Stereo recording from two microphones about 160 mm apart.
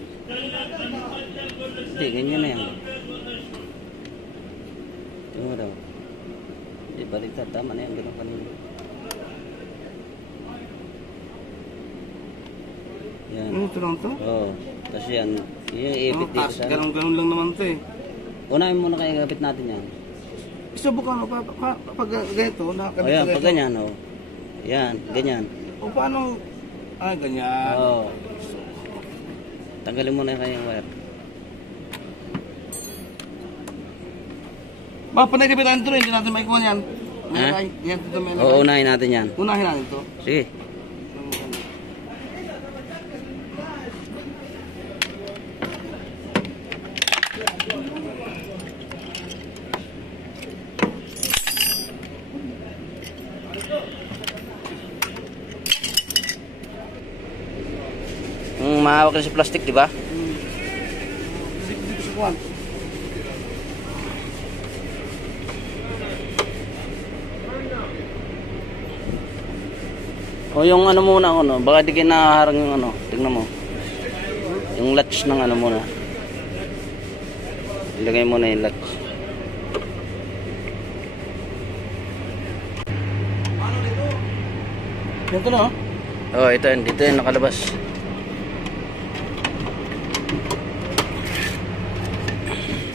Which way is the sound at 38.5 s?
90° left.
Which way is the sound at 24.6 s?
85° left.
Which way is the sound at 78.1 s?
30° left (ahead or behind).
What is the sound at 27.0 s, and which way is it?
Speech, 40° left (ahead or behind).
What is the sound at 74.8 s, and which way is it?
Speech, 30° left (ahead or behind).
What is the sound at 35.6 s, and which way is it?
A man's voice, 45° left (ahead or behind).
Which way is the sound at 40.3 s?
90° left.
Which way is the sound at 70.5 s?
30° left (ahead or behind).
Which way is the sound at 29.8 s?
80° left.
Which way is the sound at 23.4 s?
80° left.